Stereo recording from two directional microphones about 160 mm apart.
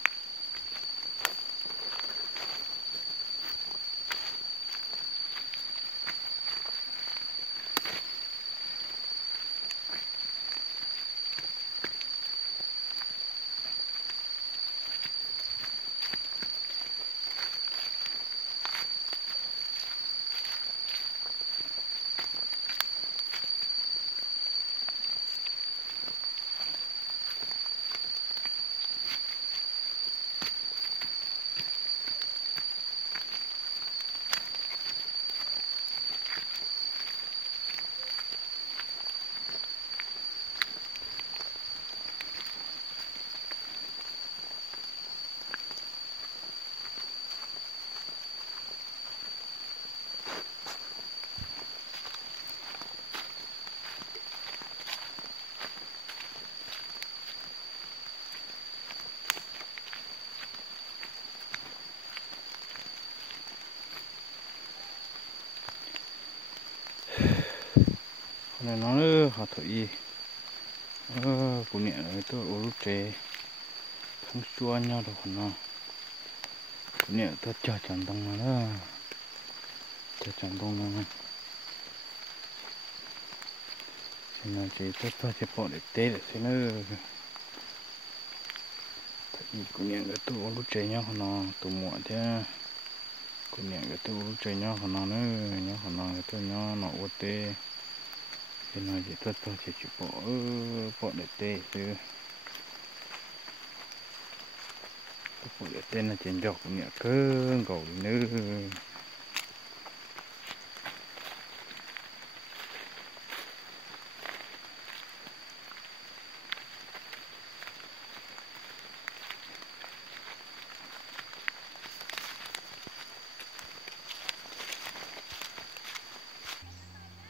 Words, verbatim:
này nó họ thổi ờ của nhẹ này tôi ở lúc trẻ không chua nhau đâu còn nó của nhẹ tôi chờ chẳng đông nó đó chờ chẳng đông nó thì nó chỉ tôi tôi chỉ bỏ để tê để thế nữa của nhẹ cái tôi ở lúc trẻ nhau còn nó tôi muộn thế của nhẹ cái tôi ở lúc trẻ nhau còn nó nữa nhau còn nó cái tôi nhau nó ô tê thì nó chỉ tôi tôi chỉ chịu bỏ bỏ để tê chứ bỏ để tê là trên dọc nhẹ cơ gầu nữa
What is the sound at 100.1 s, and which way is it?
Speech, 15° right (ahead or behind).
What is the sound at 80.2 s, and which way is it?
Speech, 20° left (ahead or behind).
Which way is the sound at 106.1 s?
5° right (ahead or behind).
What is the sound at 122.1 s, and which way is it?
Walk, 5° left (ahead or behind).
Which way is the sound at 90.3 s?
10° left (ahead or behind).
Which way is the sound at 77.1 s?
10° left (ahead or behind).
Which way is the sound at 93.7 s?
5° left (ahead or behind).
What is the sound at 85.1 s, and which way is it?
Speech, 20° left (ahead or behind).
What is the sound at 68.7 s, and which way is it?
Speech, 15° left (ahead or behind).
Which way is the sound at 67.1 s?
10° left (ahead or behind).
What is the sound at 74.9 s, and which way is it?
Speech, 10° left (ahead or behind).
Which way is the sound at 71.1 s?
15° left (ahead or behind).